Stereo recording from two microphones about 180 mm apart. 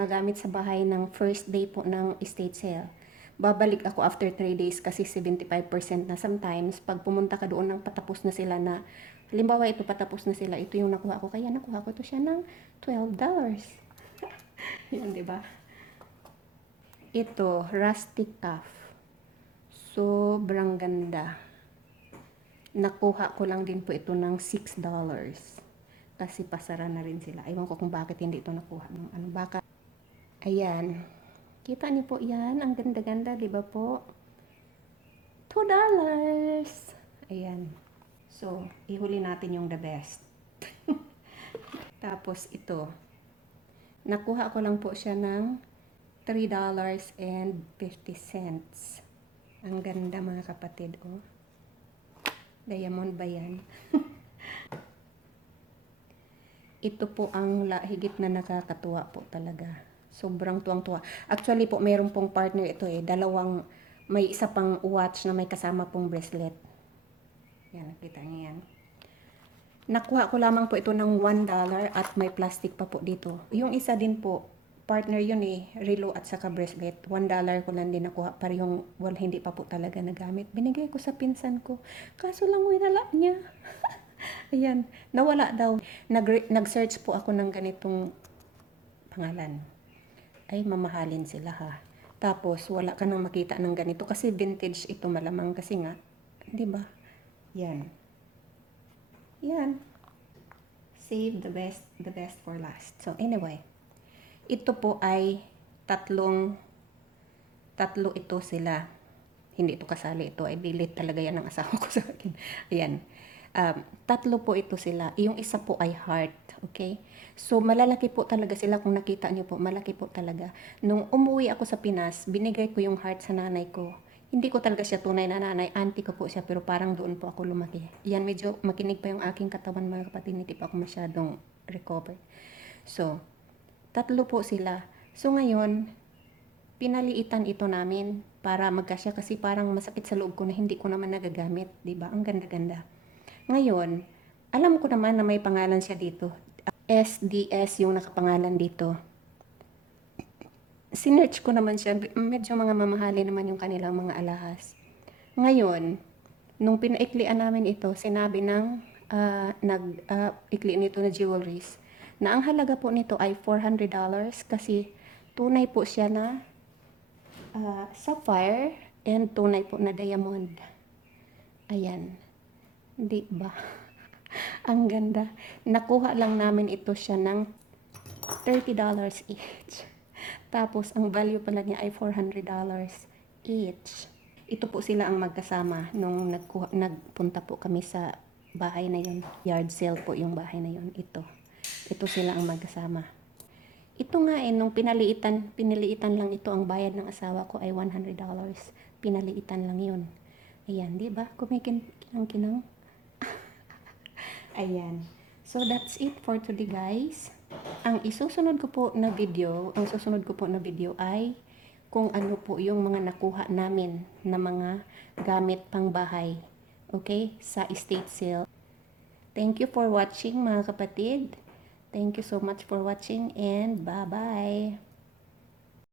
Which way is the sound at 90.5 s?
55° right (ahead or behind).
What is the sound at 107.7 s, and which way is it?
A woman's voice, 55° right (ahead or behind).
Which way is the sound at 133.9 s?
50° right (ahead or behind).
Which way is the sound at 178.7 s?
45° right (ahead or behind).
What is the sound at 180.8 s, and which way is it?
A woman's voice, 45° right (ahead or behind).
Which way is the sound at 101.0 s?
45° right (ahead or behind).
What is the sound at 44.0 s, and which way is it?
A woman's voice, 55° right (ahead or behind).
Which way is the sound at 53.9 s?
50° right (ahead or behind).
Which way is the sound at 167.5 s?
40° right (ahead or behind).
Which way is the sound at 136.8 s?
50° right (ahead or behind).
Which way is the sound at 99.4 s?
50° right (ahead or behind).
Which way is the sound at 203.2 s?
45° right (ahead or behind).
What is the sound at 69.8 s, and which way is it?
A woman's voice, 55° right (ahead or behind).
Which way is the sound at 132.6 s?
50° right (ahead or behind).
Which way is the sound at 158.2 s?
50° right (ahead or behind).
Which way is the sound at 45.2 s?
55° right (ahead or behind).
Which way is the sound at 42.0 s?
55° right (ahead or behind).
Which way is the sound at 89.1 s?
55° right (ahead or behind).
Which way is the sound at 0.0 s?
50° right (ahead or behind).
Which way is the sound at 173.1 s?
50° right (ahead or behind).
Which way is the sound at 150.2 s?
45° right (ahead or behind).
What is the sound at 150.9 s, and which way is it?
A woman's voice, 50° right (ahead or behind).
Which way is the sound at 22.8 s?
55° right (ahead or behind).